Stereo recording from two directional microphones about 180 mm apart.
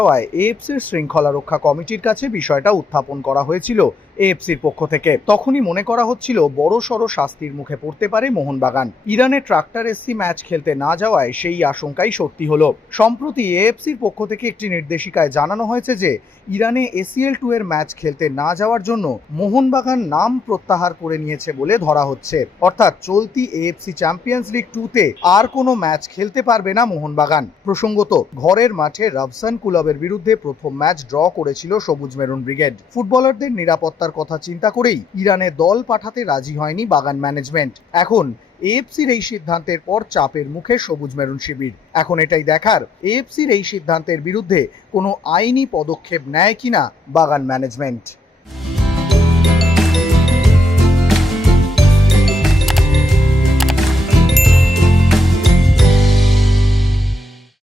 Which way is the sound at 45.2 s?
30° left (ahead or behind).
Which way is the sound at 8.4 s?
5° right (ahead or behind).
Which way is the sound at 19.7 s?
15° left (ahead or behind).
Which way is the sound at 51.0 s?
Centre (ahead or behind).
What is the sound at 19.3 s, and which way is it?
Speech, centre (ahead or behind).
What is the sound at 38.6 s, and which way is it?
Speech, 25° left (ahead or behind).